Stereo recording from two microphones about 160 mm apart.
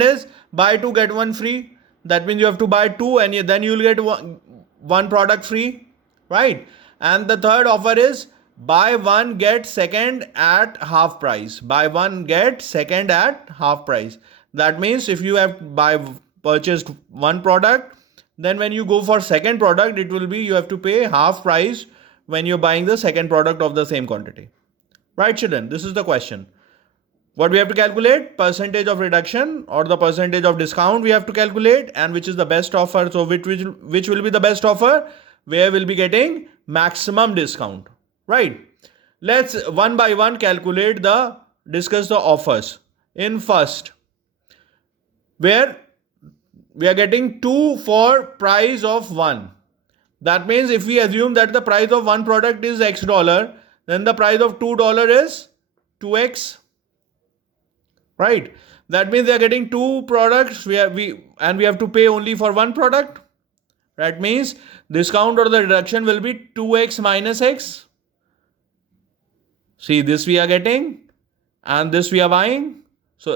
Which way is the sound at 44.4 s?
35° right (ahead or behind).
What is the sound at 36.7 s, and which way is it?
Speech, 35° right (ahead or behind).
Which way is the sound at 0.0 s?
30° right (ahead or behind).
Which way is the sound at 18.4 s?
30° right (ahead or behind).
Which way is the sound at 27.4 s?
40° right (ahead or behind).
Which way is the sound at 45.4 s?
35° right (ahead or behind).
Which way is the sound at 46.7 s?
35° right (ahead or behind).